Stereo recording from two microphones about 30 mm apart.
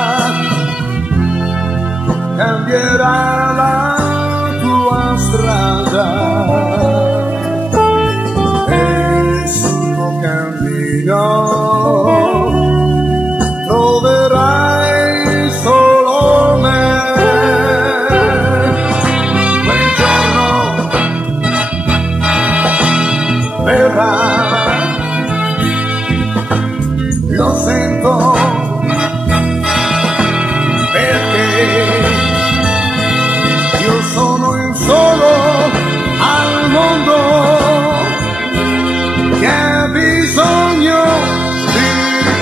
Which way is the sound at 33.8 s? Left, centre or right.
Right.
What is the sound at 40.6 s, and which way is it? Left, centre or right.
Music, right.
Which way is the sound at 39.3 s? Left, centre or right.
Right.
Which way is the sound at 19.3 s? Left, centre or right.
Right.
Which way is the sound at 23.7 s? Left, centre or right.
Right.